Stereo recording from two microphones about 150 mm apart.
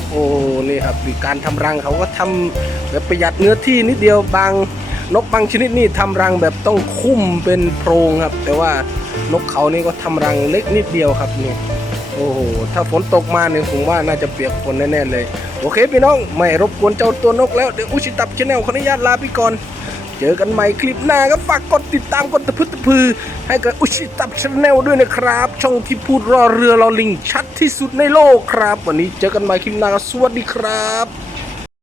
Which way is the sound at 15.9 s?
15° right (ahead or behind).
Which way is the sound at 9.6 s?
20° right (ahead or behind).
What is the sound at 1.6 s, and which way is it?
Speech, 20° right (ahead or behind).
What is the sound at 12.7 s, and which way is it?
Speech, 15° right (ahead or behind).